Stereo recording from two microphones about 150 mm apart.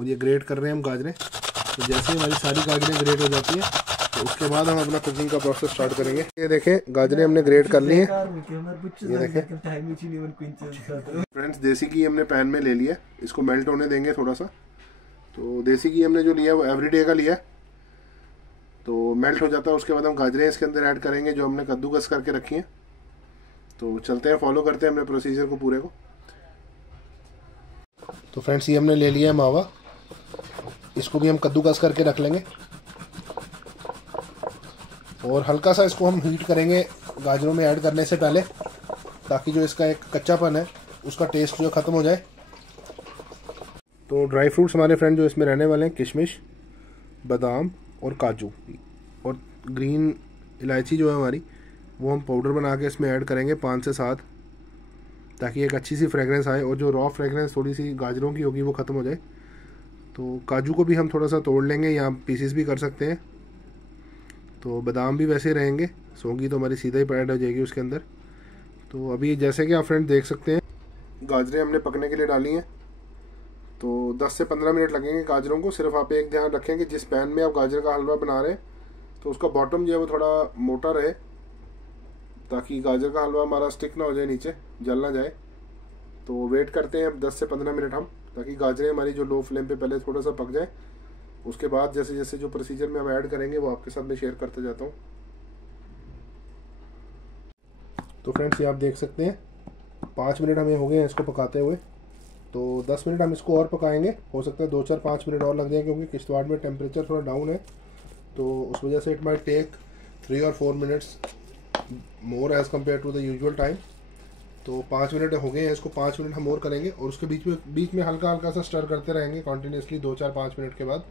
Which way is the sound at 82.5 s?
35° left (ahead or behind).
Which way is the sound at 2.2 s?
5° right (ahead or behind).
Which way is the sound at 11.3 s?
55° left (ahead or behind).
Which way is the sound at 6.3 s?
15° left (ahead or behind).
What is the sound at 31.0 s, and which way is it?
Speech, 30° left (ahead or behind).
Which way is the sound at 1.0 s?
15° right (ahead or behind).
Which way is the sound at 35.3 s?
30° left (ahead or behind).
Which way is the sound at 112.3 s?
55° left (ahead or behind).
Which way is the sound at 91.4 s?
35° left (ahead or behind).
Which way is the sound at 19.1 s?
45° left (ahead or behind).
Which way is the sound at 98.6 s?
45° left (ahead or behind).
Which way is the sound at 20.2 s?
45° left (ahead or behind).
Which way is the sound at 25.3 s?
45° left (ahead or behind).